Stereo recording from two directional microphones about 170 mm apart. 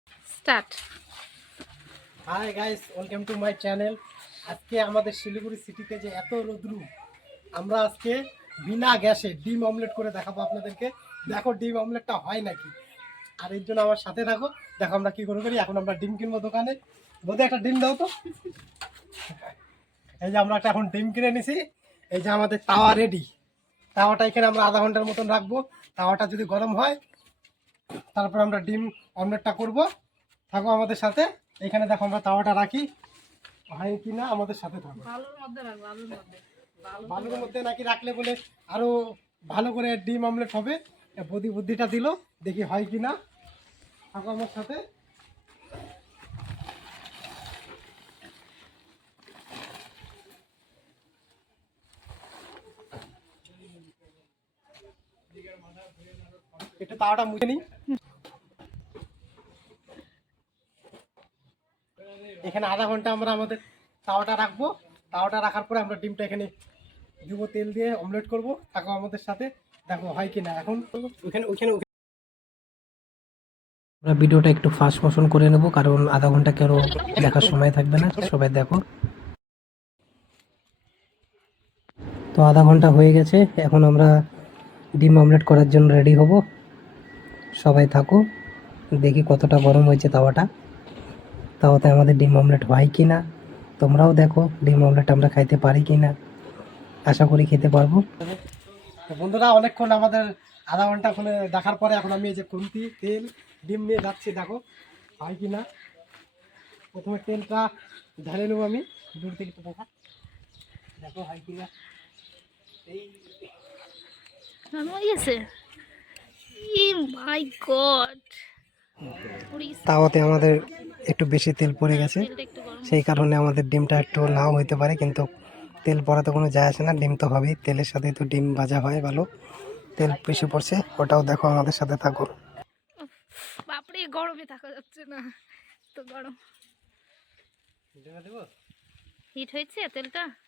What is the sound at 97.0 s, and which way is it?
A man's voice, 20° left (ahead or behind).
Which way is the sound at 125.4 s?
10° left (ahead or behind).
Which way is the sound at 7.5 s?
Centre (ahead or behind).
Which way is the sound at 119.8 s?
25° left (ahead or behind).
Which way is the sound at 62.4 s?
5° right (ahead or behind).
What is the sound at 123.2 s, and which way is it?
A man's voice, 10° left (ahead or behind).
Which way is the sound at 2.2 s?
10° right (ahead or behind).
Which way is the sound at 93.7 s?
20° left (ahead or behind).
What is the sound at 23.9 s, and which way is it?
Speech, 15° right (ahead or behind).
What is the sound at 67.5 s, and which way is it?
Speech, 10° right (ahead or behind).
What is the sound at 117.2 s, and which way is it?
Speech, 5° right (ahead or behind).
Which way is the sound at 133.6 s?
5° right (ahead or behind).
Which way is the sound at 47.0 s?
Centre (ahead or behind).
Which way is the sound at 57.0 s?
Centre (ahead or behind).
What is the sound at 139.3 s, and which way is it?
Speech, 10° right (ahead or behind).